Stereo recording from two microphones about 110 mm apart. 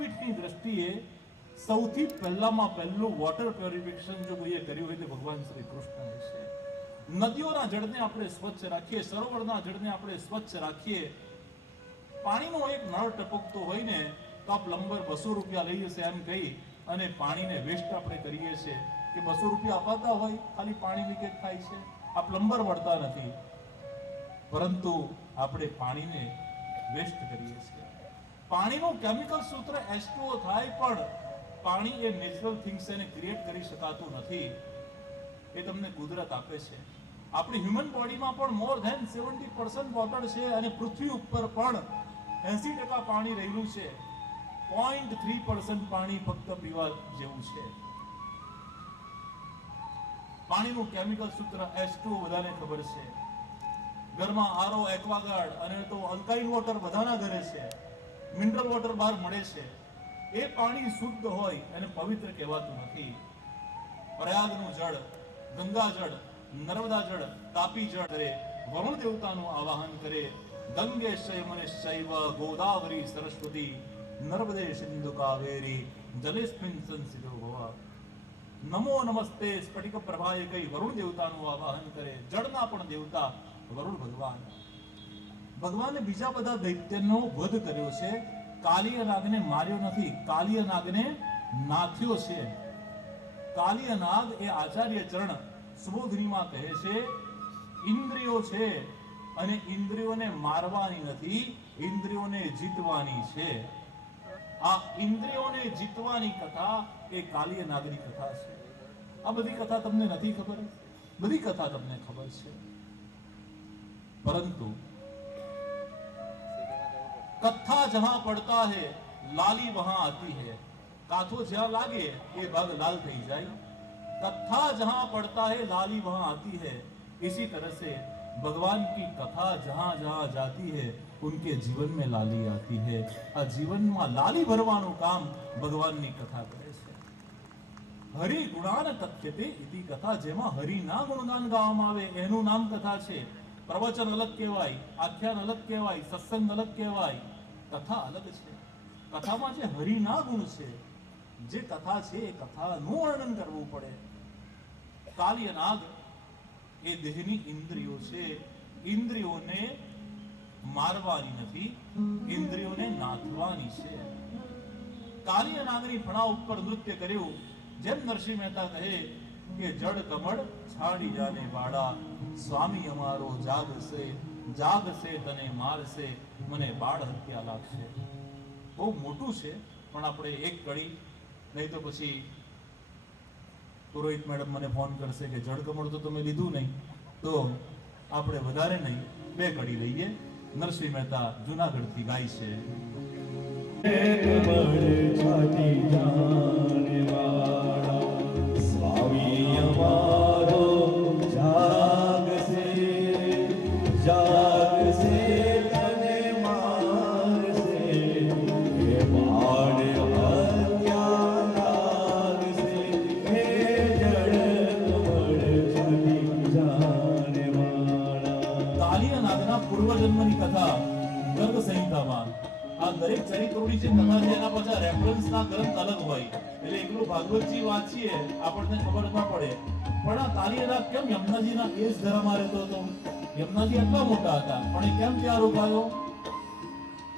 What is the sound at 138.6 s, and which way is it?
A man's voice, 30° left (ahead or behind).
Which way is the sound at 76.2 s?
30° left (ahead or behind).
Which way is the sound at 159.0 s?
30° left (ahead or behind).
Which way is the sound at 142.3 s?
30° left (ahead or behind).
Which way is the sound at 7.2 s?
30° left (ahead or behind).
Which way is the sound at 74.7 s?
30° left (ahead or behind).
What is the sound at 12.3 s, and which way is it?
A man's voice, 30° left (ahead or behind).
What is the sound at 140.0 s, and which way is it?
A man's voice, 30° left (ahead or behind).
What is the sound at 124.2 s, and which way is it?
A man's voice, 30° left (ahead or behind).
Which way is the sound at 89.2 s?
30° left (ahead or behind).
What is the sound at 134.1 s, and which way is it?
A man's voice, 30° left (ahead or behind).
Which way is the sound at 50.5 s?
30° left (ahead or behind).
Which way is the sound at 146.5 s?
30° left (ahead or behind).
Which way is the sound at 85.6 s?
25° left (ahead or behind).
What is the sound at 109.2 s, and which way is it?
A man's voice, 30° left (ahead or behind).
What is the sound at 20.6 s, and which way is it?
A man's voice, 30° left (ahead or behind).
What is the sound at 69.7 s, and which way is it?
A man's voice, 30° right (ahead or behind).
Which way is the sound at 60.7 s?
30° left (ahead or behind).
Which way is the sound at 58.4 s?
30° left (ahead or behind).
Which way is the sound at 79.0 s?
30° left (ahead or behind).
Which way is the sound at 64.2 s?
30° left (ahead or behind).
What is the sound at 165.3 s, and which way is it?
A man's voice, 30° left (ahead or behind).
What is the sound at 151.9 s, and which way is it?
A man's voice, 30° left (ahead or behind).